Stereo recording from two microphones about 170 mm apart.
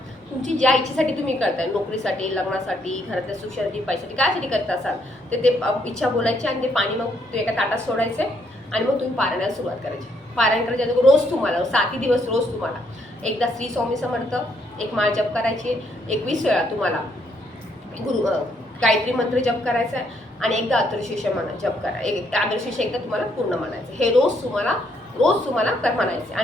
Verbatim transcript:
तुमची ज्या इच्छेसाठी तुम्ही करताय, नोकरीसाठी, लग्नासाठी, घरातल्या सुखशांती, पैशासाठी, कायसाठी करत असाल तर ते इच्छा बोलायची आणि ते पाणी मग तू एका ताटात सोडायचे आणि मग तुम्ही पारायणाला सुरुवात करायची. पारायण करायचं रोज तुम्हाला सातही दिवस रोज तुम्हाला एकदा श्री स्वामी समर्थ एक माळ जप करायची, एकवीस वेळा तुम्हाला गुरु गायत्री मंत्र जप करायचा आहे आणि एकदा आदर्शीर्ष म्हणा जप करा. एक आदर्शीर्ष एकदा तुम्हाला पूर्ण म्हणायचं. हे रोज तुम्हाला रोज तुम्हाला म्हणायचं.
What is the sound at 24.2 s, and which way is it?
A woman's voice, centre (ahead or behind).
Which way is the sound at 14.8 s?
5° left (ahead or behind).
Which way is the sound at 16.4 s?
5° left (ahead or behind).